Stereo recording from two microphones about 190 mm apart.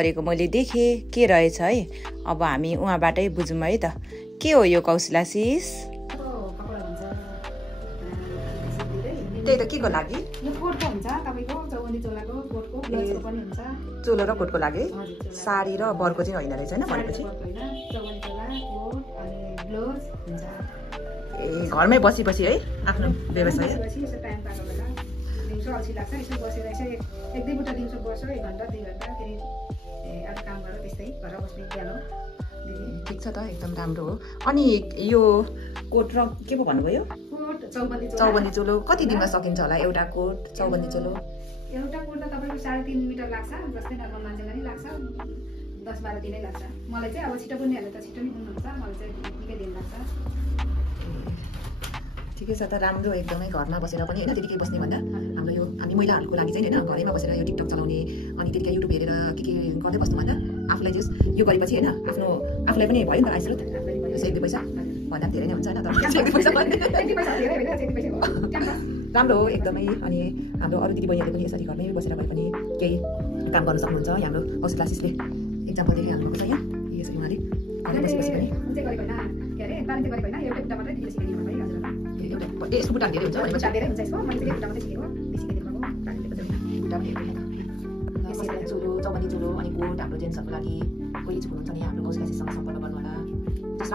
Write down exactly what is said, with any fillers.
गरेको मैले देखेँ के रहेछ है। अब हामी उहाँबाटै बुझौँ है त के हो यो कौशलाशिष। त्यही त के को लागि? यो कोटको हुन्छ तपाईको चौबन्दी चोलाको कोटको ब्लाउजको पनि हुन्छ। चोलो र कोटको लागि साडी र बरको चाहिँ होइन रहेछ हैन भनेपछि चौबन्दी चोला कोट अनि ब्लाउज हुन्छ। ए घरमै बसी बसी है आफ्नो व्यवसाय बसी यसो टाइम पाएको बेला दिउँसो अल्छी लाग्छ यसो बसेर यसो एक दुई बुटा दिउँसो बस्यो एक घण्टा दुई घण्टा फेरि अरू काम गरेर त्यस्तै घर बस्ने ज्ञान हो दिदी। ठिक छ त एकदम राम्रो हो। अनि यो कोट र के पो भन्नुभयो? चौबन्दी चोलो। चौबन्दी चोलो कति दिनमा सकिन्छ होला एउटा कोट चौबन्दी चोलो? एउटा कोट त तपाईको साढे तीन मिटर लाग्छ जस्तै नर्मल मान्छेलाई नि लाग्छ दस बाह्र दिनै लाग्छ। मलाई चाहिँ अब छिटो बुन्नेहरुले त छिटो नि बुन्नुहुन्छ मलाई चाहिँ निकै दिन लाग्छ। ठिकै छ त राम्रो एकदमै घरमा बसेर पनि हैन त्यतिकै बस्ने भन्दा हाम्रो यो हामी महिलाहरुको लागि चाहिँ हैन घरैमा बसेर यो टिकटक चलाउने अनि त्यतिकै युट्युब हेरेर के के गर्दै बस्नु भन्दा आफुलाई जस यो गरेपछि हैन आफ्नो आफुलाई पनि भयो नि त आय स्रोत एक दुई पैसा भन्दा धेरै नै हुन्छ हैन तर एक दुई पैसा भन्ने एक पैसा धेरै हैन एक दुई पैसा राम्रो हो एकदमै। अनि हाम्रो अरु दिदी बहिनीहरुले पनि यसरी घरमै बसेर भए पनि केही काम गर्न सक्नुहुन्छ। हाम्रो कौशलाशिषले एक्जाम्पल देखाइहाल्नु भएको छ यहाँ यसरी उहाँले घरमै बसी बसी पनि चाहिँ गरेको हैन के अरे बानी चाहिँ गरेको हैन एउटा बुटा मात्रै दिले सिकेको भयो हजुर। एउटा यसको बुटा धेरै हुन्छ भनेपछि धेरै हुन्छ यसको मैले चाहिँ एउटा मात्रै सिकेको बेसी सिकेको भएको बानीले पनि बुटा धेरै हुन्छ। यसरी चोलो चौबन्दी चोलो अनि कोट हाम्रो जेन्ट्सहरुको लागि कोही इच्छुक हुनुहुन्छ नि हाम्रो कौशलाशिषसँग सम्पर्क गर्नु होला।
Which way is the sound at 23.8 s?
Centre (ahead or behind).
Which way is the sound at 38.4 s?
30° left (ahead or behind).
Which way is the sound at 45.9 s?
Centre (ahead or behind).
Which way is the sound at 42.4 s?
Centre (ahead or behind).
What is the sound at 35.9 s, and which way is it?
Speech, 50° left (ahead or behind).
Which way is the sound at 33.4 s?
Centre (ahead or behind).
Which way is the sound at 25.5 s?
Centre (ahead or behind).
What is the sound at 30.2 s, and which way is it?
Speech, centre (ahead or behind).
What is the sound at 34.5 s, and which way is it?
Speech, 20° left (ahead or behind).